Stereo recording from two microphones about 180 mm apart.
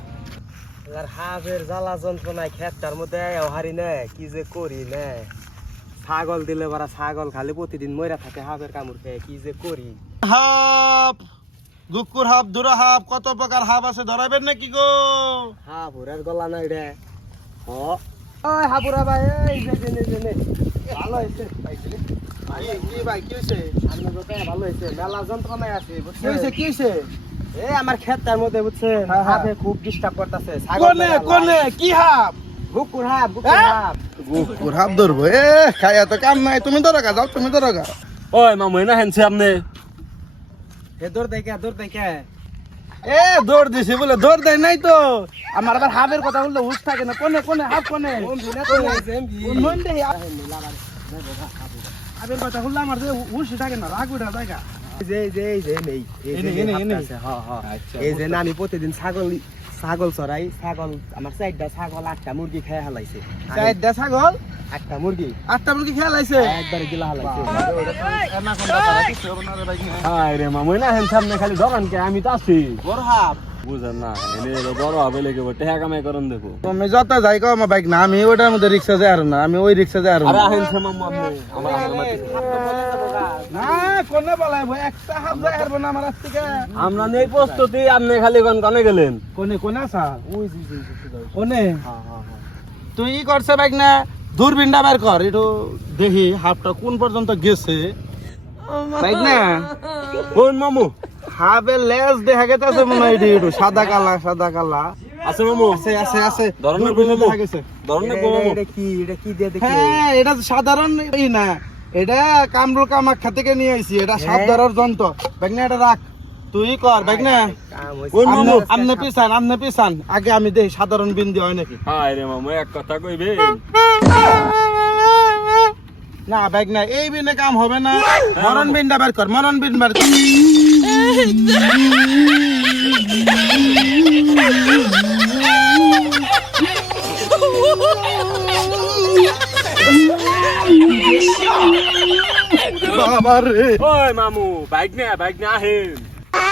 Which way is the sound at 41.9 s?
Centre (ahead or behind).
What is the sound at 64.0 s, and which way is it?
Speech, 15° right (ahead or behind).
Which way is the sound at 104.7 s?
20° right (ahead or behind).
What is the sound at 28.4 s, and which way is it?
Speech, 15° right (ahead or behind).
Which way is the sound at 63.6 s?
35° right (ahead or behind).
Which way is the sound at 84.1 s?
5° right (ahead or behind).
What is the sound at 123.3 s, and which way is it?
Music, 10° right (ahead or behind).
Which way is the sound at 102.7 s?
Centre (ahead or behind).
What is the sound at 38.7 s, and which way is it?
Speech, 10° right (ahead or behind).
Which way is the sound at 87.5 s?
10° right (ahead or behind).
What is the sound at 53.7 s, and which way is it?
Speech, centre (ahead or behind).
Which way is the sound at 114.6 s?
35° right (ahead or behind).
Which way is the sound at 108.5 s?
15° right (ahead or behind).